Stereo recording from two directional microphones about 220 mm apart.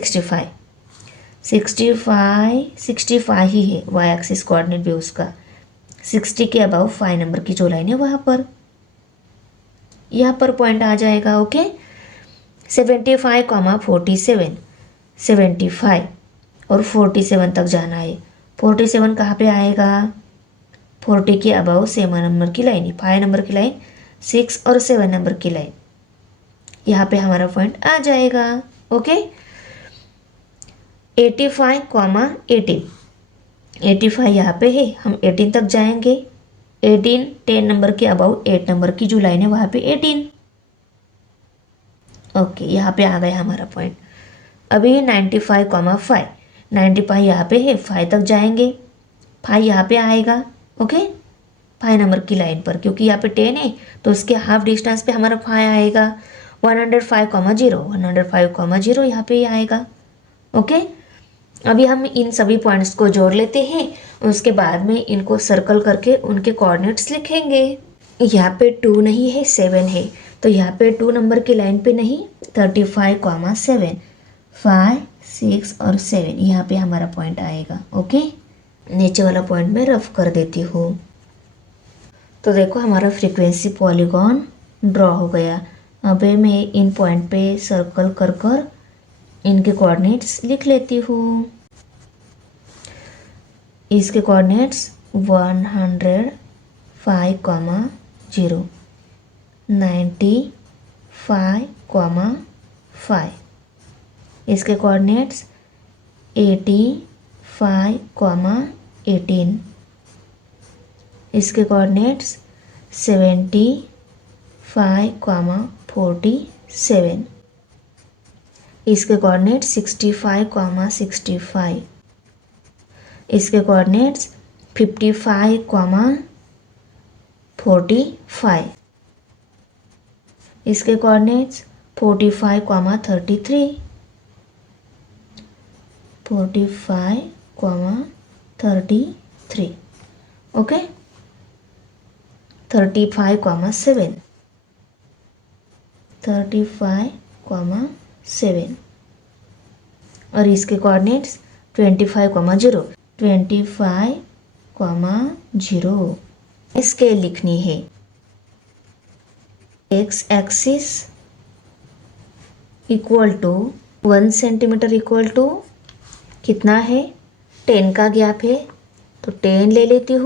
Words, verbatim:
Sixty five sixty five sixty five ही है Y axis coordinate भी उसका। सिक्सटी के अबाउ फाइव नंबर की जो लाइन है वहाँ पर, यहाँ पर पॉइंट आ जाएगा। Okay, seventy five comma forty seven, seventy five और फोर्टी सेवन तक जाना है। फोर्टी सेवन कहाँ पे आएगा? फोर्टी के अबाउ सेवन नंबर की लाइन, फाइव नंबर की लाइन, सिक्स और सेवन नंबर की लाइन, यहाँ पे हमारा पॉइंट आ जाएगा। Okay, eighty five comma eighteen, eighty five यहाँ पे है, हम एटीन तक जाएंगे। एटीन टेन नंबर के अबाउ एट नंबर की जो लाइन है वहाँ पे एटीन। ओके, यहाँ पे आ गया हमारा पॉइंट। अभी ninety five comma five, ninety five यहाँ पे है, फाइव तक जाएंगे। फाइव यहाँ पे आएगा। ओके, फाइव नंबर की लाइन पर, क्योंकि यहाँ पे टेन है तो उसके हाफ डिस्टेंस पे हमारा फाइव आएगा। One hundred five comma zero, one hundred five comma zero यहाँ पे आएगा। ओके, अभी हम इन सभी पॉइंट्स को जोड़ लेते हैं, उसके बाद में इनको सर्कल करके उनके कोऑर्डिनेट्स लिखेंगे। यहाँ पे टू नहीं है, सेवन है, तो यहाँ पे टू नंबर की लाइन पे नहीं, thirty five comma seven, five six और सेवन यहाँ पे हमारा पॉइंट आएगा। ओके, नीचे वाला पॉइंट मैं रफ कर देती हूँ। तो देखो हमारा फ्रीक्वेंसी पॉलीगॉन ड्रॉ हो गया। अब मैं इन पॉइंट पे सर्कल कर कर इनके कोऑर्डिनेट्स लिख लेती हूँ। इसके coordinates one hundred five comma zero, ninety five comma five, इसके coordinates eighty five comma eighteen, इसके coordinates seventy five comma forty seven, इसके coordinates sixty five comma sixty five, इसके coordinates fifty five comma forty five, इसके coordinates forty five comma thirty three, forty five comma thirty three. Okay, thirty five comma seven, thirty five comma seven, और इसके coordinates twenty five comma zero, twenty five comma zero. Scale लिखनी है। X axis equal to one centimetre equal to कितना है? Ten का gap है तो ten ले लेती हूँ।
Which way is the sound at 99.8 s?
50° left (ahead or behind).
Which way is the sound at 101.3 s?
45° left (ahead or behind).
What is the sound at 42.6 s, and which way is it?
A woman's voice, 45° left (ahead or behind).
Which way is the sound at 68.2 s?
50° left (ahead or behind).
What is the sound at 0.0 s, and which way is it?
Speech, 45° left (ahead or behind).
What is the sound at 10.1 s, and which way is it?
Speech, 50° left (ahead or behind).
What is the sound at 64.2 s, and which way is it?
A woman's voice, 40° left (ahead or behind).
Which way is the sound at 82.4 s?
40° left (ahead or behind).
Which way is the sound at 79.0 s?
50° left (ahead or behind).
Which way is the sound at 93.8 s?
45° left (ahead or behind).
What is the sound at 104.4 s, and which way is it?
A woman's voice, 45° left (ahead or behind).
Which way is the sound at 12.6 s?
45° left (ahead or behind).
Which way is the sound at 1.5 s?
45° left (ahead or behind).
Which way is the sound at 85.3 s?
50° left (ahead or behind).